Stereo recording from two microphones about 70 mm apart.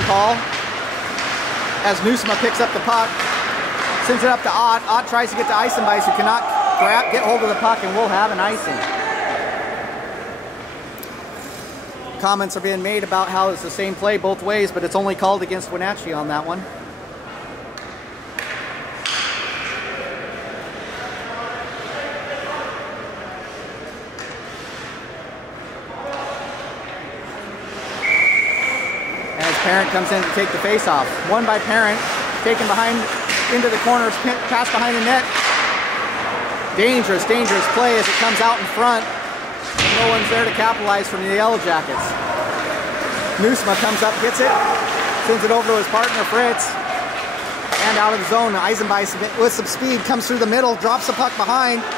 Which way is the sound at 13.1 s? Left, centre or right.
Left.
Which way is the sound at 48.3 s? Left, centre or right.
Left.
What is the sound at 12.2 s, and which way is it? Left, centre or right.
Speech, left.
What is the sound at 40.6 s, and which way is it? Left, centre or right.
Speech, centre.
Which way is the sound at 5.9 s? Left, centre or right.
Left.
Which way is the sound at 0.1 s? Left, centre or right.
Centre.